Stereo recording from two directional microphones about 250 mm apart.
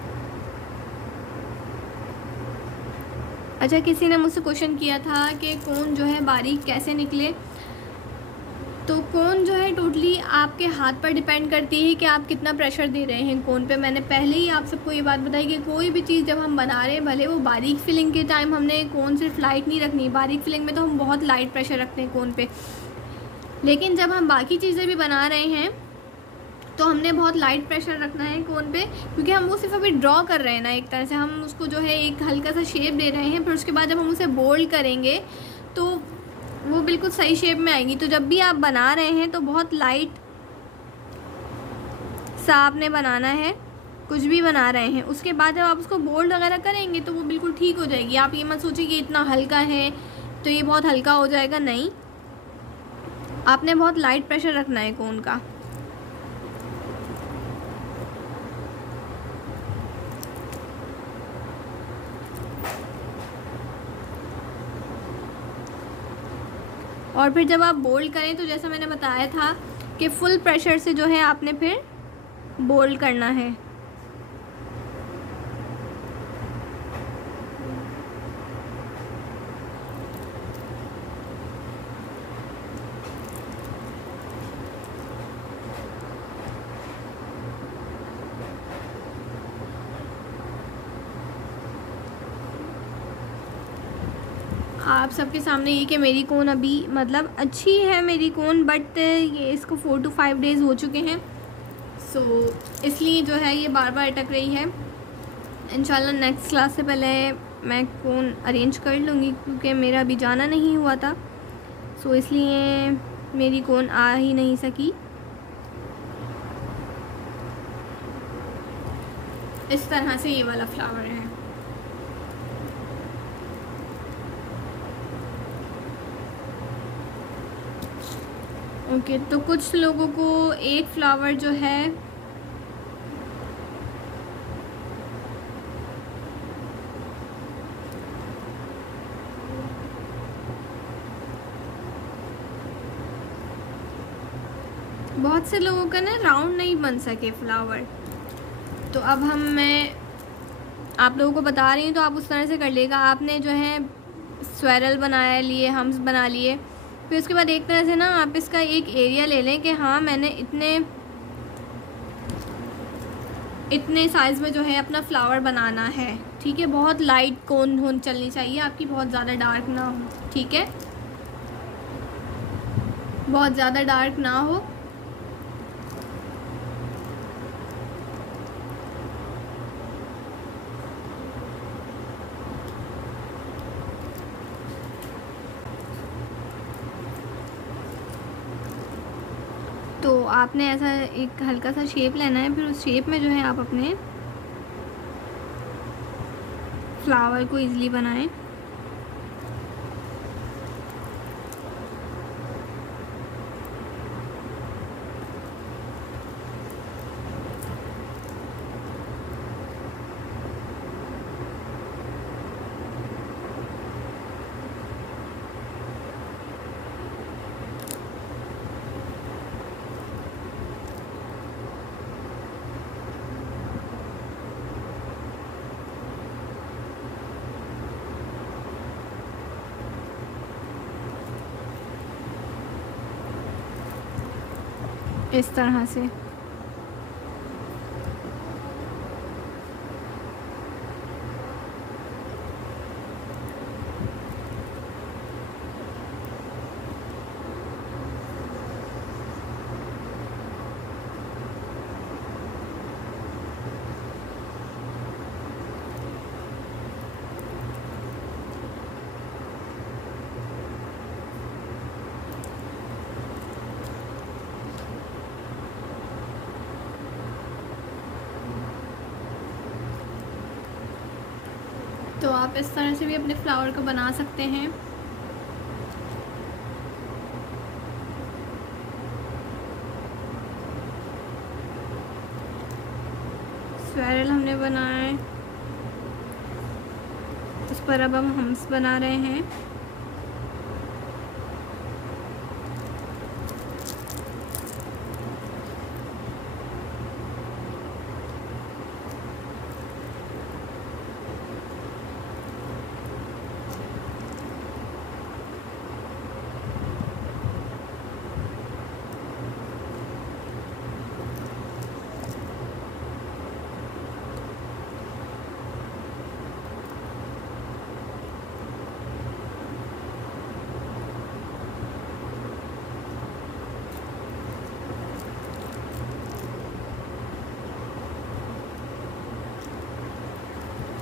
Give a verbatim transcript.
अच्छा, किसी ने मुझसे क्वेश्चन किया था कि कोन जो है बारीक कैसे निकले। तो कोन जो है टोटली आपके हाथ पर डिपेंड करती है कि आप कितना प्रेशर दे रहे हैं कोन पे। मैंने पहले ही आप सबको ये बात बताई कि कोई भी चीज़ जब हम बना रहे हैं, भले वो बारीक फिलिंग के टाइम हमने कोन सिर्फ लाइट नहीं रखनी, बारीक फिलिंग में तो हम बहुत लाइट प्रेशर रखते हैं कोन पे, लेकिन जब हम बाकी चीज़ें भी बना रहे हैं तो हमने बहुत लाइट प्रेशर रखना है कोन पे, क्योंकि हम वो सिर्फ अभी ड्रॉ कर रहे हैं ना, एक तरह से हम उसको जो है एक हल्का सा शेप दे रहे हैं। फिर उसके बाद जब हम उसे बोल्ड करेंगे तो वो बिल्कुल सही शेप में आएगी। तो जब भी आप बना रहे हैं तो बहुत लाइट सा आपने बनाना है, कुछ भी बना रहे हैं। उसके बाद जब आप उसको बोल्ड वगैरह करेंगे तो वो बिल्कुल ठीक हो जाएगी। आप ये मत सोचिए कि इतना हल्का है तो ये बहुत हल्का हो जाएगा, नहीं, आपने बहुत लाइट प्रेशर रखना है कोन का। और फिर जब आप बोल्ड करें तो जैसा मैंने बताया था कि फुल प्रेशर से जो है आपने फिर बोल्ड करना है। आप सबके सामने ये कि मेरी कोन अभी मतलब अच्छी है मेरी कोन, बट ये इसको फोर टू फाइव डेज़ हो चुके हैं, सो so, इसलिए जो है ये बार बार अटक रही है। इंशाल्लाह नेक्स्ट क्लास से पहले मैं कोन अरेंज कर लूँगी, क्योंकि मेरा अभी जाना नहीं हुआ था, सो so, इसलिए मेरी कोन आ ही नहीं सकी। इस तरह से ये वाला फ्लावर है। ओके okay, तो कुछ लोगों को एक फ्लावर जो है बहुत से लोगों का ना राउंड नहीं बन सके फ्लावर, तो अब हम मैं आप लोगों को बता रही हूँ तो आप उस तरह से कर लेगा। आपने जो है स्वेरल बनाया लिए, हम्स बना लिए, फिर उसके बाद एक तरह से ना आप इसका एक एरिया ले लें कि हाँ मैंने इतने इतने साइज़ में जो है अपना फ्लावर बनाना है, ठीक है। बहुत लाइट कोन होन चलनी चाहिए आपकी, बहुत ज़्यादा डार्क ना हो, ठीक है। बहुत ज़्यादा डार्क ना हो। तो आपने ऐसा एक हल्का सा शेप लेना है, फिर उस शेप में जो है आप अपने फ्लावर को इजीली बनाएं। इस तरह से तो आप इस तरह से भी अपने फ्लावर को बना सकते हैं। स्वेरल हमने बनाया है, उस पर अब हम हम्स बना रहे हैं।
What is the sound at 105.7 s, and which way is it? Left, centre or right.
A woman's voice, left.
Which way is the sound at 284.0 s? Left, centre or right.
Left.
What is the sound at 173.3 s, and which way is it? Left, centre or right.
A woman's voice, left.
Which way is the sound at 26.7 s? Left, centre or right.
Left.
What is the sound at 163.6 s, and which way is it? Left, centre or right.
A woman's voice, left.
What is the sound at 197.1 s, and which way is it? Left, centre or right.
Speech, left.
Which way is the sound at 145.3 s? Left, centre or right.
Left.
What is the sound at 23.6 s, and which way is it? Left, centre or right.
A woman's voice, left.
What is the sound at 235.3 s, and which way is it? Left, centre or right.
Speech, left.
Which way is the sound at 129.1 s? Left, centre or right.
Left.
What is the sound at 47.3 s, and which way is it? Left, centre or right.
A woman's voice, left.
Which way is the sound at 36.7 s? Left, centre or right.
Left.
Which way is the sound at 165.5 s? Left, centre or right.
Left.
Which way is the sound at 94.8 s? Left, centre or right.
Left.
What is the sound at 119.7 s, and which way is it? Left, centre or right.
Speech, left.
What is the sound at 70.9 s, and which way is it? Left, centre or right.
A woman's voice, left.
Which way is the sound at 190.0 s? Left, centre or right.
Left.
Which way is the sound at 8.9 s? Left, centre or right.
Left.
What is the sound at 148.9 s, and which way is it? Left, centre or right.
A woman's voice, left.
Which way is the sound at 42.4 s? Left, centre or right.
Left.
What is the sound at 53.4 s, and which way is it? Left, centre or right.
A woman's voice, left.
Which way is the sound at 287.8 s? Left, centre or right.
Left.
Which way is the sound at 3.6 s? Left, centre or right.
Left.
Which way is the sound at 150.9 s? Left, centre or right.
Left.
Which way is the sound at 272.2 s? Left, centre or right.
Left.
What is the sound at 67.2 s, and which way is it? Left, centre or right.
A woman's voice, left.